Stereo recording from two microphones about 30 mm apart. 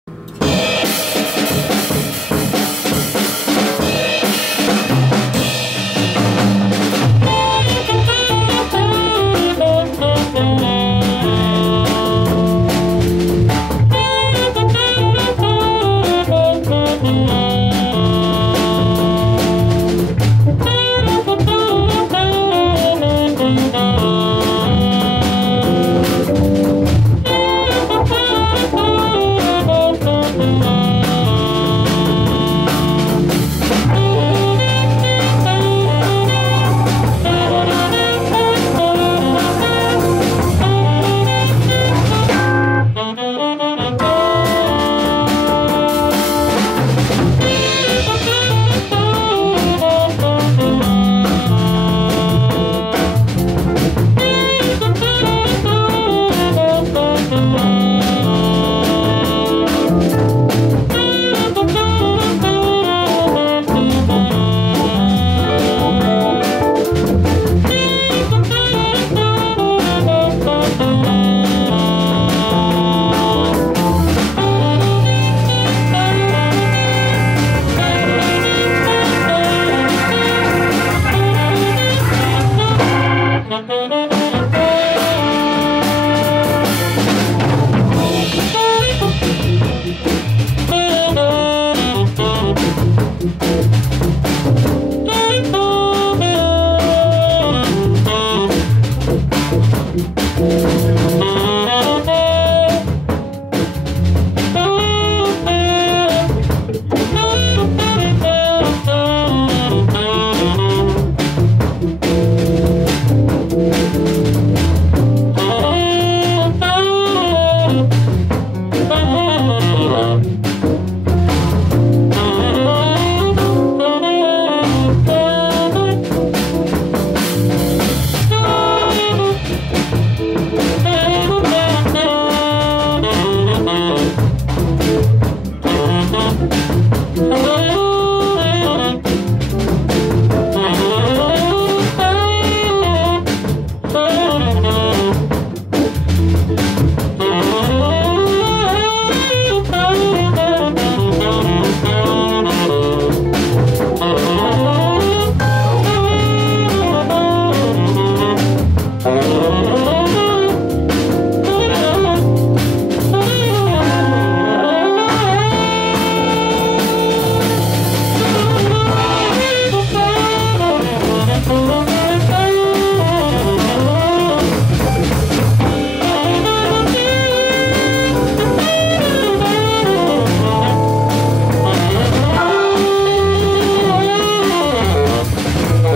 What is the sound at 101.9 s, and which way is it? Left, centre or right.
Saxophone, left.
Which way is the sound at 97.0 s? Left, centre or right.
Left.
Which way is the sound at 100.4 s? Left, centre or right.
Centre.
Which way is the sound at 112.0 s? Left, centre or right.
Centre.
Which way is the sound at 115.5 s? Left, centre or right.
Left.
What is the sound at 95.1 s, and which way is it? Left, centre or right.
Saxophone, left.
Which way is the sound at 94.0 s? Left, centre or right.
Centre.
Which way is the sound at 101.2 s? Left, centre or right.
Left.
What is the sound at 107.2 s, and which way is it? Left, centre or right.
Music, left.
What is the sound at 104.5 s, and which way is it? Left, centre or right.
Music, left.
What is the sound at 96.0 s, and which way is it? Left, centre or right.
Music, left.